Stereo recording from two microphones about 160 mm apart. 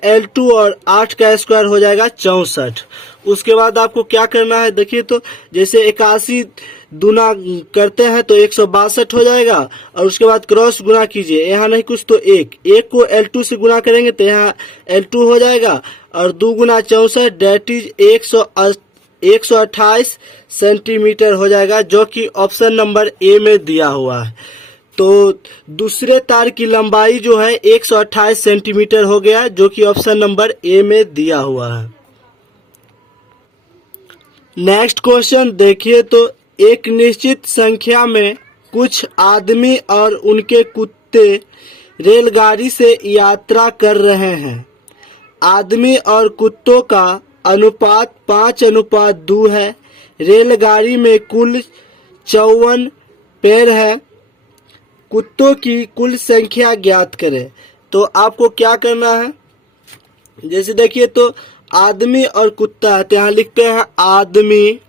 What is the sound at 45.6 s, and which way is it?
Speech, 65° left (ahead or behind).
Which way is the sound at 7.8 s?
55° left (ahead or behind).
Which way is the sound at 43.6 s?
55° left (ahead or behind).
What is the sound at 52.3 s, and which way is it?
Speech, 35° left (ahead or behind).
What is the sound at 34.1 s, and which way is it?
Speech, 45° left (ahead or behind).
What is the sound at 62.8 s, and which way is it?
Speech, 60° left (ahead or behind).